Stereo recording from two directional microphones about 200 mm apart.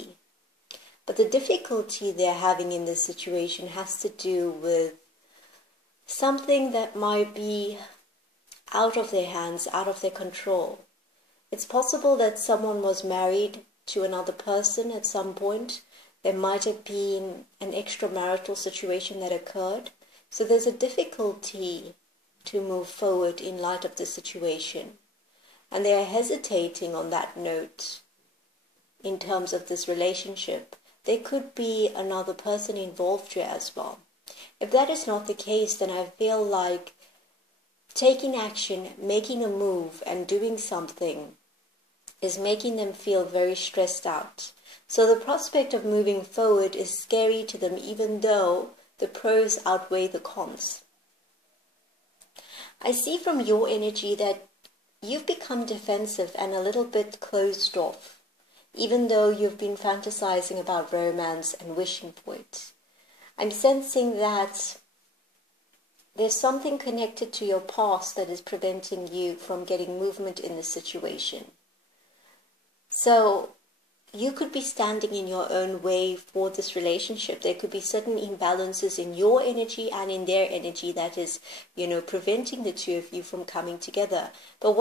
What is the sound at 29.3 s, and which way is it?
Speech, 20° left (ahead or behind).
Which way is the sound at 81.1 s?
55° left (ahead or behind).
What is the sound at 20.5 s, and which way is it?
A woman's voice, 55° left (ahead or behind).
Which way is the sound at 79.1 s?
20° left (ahead or behind).